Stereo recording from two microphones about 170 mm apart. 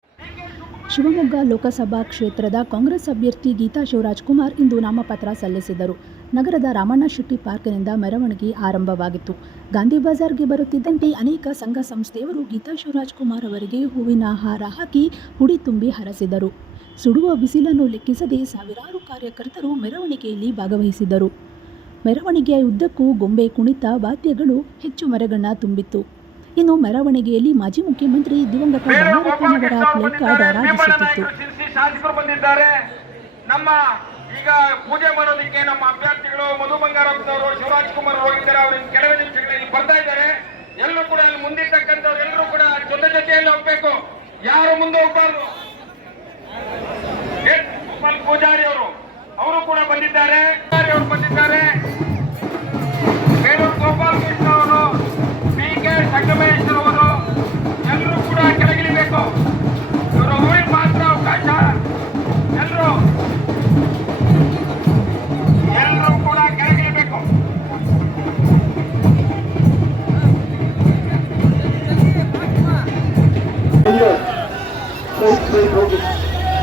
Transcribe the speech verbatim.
ಶಿವಮೊಗ್ಗ ಲೋಕಸಭಾ ಕ್ಷೇತ್ರದ ಕಾಂಗ್ರೆಸ್ ಅಭ್ಯರ್ಥಿ ಗೀತಾ ಶಿವರಾಜ್ಕುಮಾರ್ ಇಂದು ನಾಮಪತ್ರ ಸಲ್ಲಿಸಿದರು. ನಗರದ ರಾಮಣ್ಣ ಶೆಟ್ಟಿ ಪಾರ್ಕ್ನಿಂದ ಮೆರವಣಿಗೆ ಆರಂಭವಾಗಿತ್ತು. ಗಾಂಧಿ ಬಜಾರ್ಗೆ ಬರುತ್ತಿದ್ದಂತೆ ಅನೇಕ ಸಂಘ ಸಂಸ್ಥೆಯವರು ಗೀತಾ ಶಿವರಾಜ್ಕುಮಾರ್ ಅವರಿಗೆ ಹೂವಿನ ಹಾರ ಹಾಕಿ ಹುಡಿ ತುಂಬಿ ಹರಸಿದರು. ಸುಡುವ ಬಿಸಿಲನ್ನು ಲೆಕ್ಕಿಸದೆ ಸಾವಿರಾರು ಕಾರ್ಯಕರ್ತರು ಮೆರವಣಿಗೆಯಲ್ಲಿ ಭಾಗವಹಿಸಿದರು. ಮೆರವಣಿಗೆಯ ಉದ್ದಕ್ಕೂ ಗೊಂಬೆ ಕುಣಿತ, ವಾದ್ಯಗಳು ಹೆಚ್ಚು ಮೆರಗಣ್ಣ ತುಂಬಿತ್ತು. ಇನ್ನು ಮೆರವಣಿಗೆಯಲ್ಲಿ ಮಾಜಿ ಮುಖ್ಯಮಂತ್ರಿ ದಿವಂಗತ ಬಂಗಾರಪ್ಪನವರ ಪ್ಲೇ ಕಾರ್ಡ್ ರಾಜಿಸುತ್ತಿತ್ತು. ಶಾಸಕರು ಬಂದಿದ್ದಾರೆ. ನಮ್ಮ ಈಗ ಪೂಜೆ ಮಾಡೋದಕ್ಕೆ ನಮ್ಮ ಅಭ್ಯರ್ಥಿಗಳು ಮಧು ಬಂಗಾರಪ್ಪನವರು, ಶಿವರಾಜ್ಕುಮಾರ್ ಹೋಗಿದ್ದಾರೆ. ಅವ್ರ ಕೆಲವೇ ನಿಮಿಷಗಳಲ್ಲಿ ಬರ್ತಾ ಇದ್ದಾರೆ. ಎಲ್ಲರೂ ಕೂಡ ಅಲ್ಲಿ ಮುಂದಿರ್ತಕ್ಕಂಥವ್ರು ಎಲ್ಲರೂ ಕೂಡ ಜೊತೆ ಜೊತೆಯಲ್ಲಿ ಹೋಗ್ಬೇಕು, ಯಾರು ಮುಂದೆ ಹೋಗ್ಬಾರ್ದು. ಪೂಜಾರಿ ಅವರು ಅವರು ಕೂಡ ಬಂದಿದ್ದಾರೆ. ಅವರು ಬಂದಿದ್ದಾರೆ. ಬೇಲೂರು ಗೋಪಾಲ್ ಕೃಷ್ಣ ಅವರು, ಪಿ ಕೆ ಸಂಗಮೇಶ್ವರ್ ಅವರು ಎಲ್ಲರೂ ಕೂಡ ಕೆಳಗಿಳಿಬೇಕು. ಇವರು ಊರಿಗೆ ಮಾತ್ರ ಅವಕಾಶ. ಎಲ್ಲರೂ ಎಲ್ಲರೂ ಕೂಡ ಕೆಳಗಿಳಿಬೇಕು.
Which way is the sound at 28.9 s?
5° right (ahead or behind).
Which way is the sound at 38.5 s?
50° right (ahead or behind).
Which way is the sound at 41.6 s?
55° right (ahead or behind).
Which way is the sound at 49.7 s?
50° right (ahead or behind).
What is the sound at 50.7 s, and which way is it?
Music, 30° left (ahead or behind).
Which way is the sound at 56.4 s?
10° left (ahead or behind).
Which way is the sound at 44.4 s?
60° right (ahead or behind).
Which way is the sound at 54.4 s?
10° left (ahead or behind).